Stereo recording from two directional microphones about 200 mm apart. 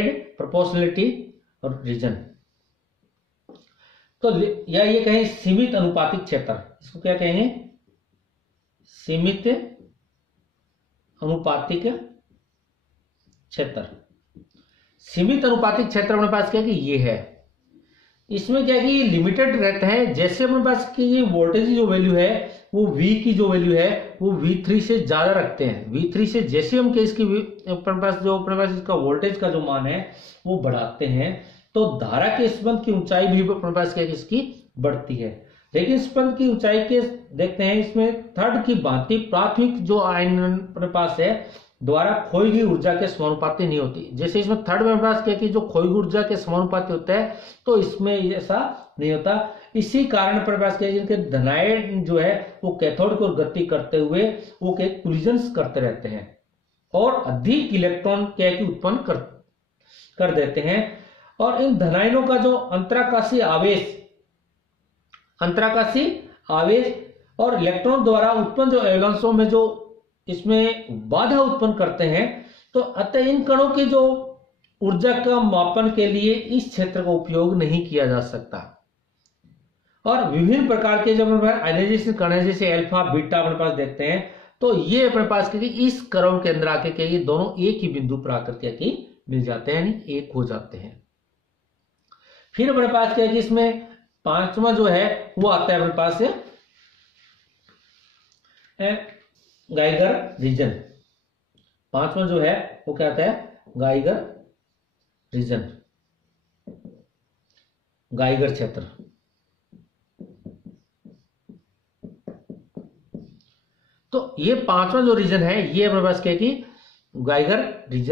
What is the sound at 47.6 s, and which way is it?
Speech, 15° right (ahead or behind).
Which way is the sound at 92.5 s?
20° right (ahead or behind).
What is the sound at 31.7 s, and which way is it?
Speech, 25° right (ahead or behind).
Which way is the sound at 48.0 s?
25° right (ahead or behind).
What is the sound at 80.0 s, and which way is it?
A man's voice, 25° right (ahead or behind).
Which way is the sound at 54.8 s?
20° right (ahead or behind).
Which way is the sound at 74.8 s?
20° right (ahead or behind).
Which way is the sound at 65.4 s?
15° right (ahead or behind).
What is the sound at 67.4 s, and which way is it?
Speech, 20° right (ahead or behind).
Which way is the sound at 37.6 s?
20° right (ahead or behind).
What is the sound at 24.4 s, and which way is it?
Speech, 15° right (ahead or behind).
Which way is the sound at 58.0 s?
20° right (ahead or behind).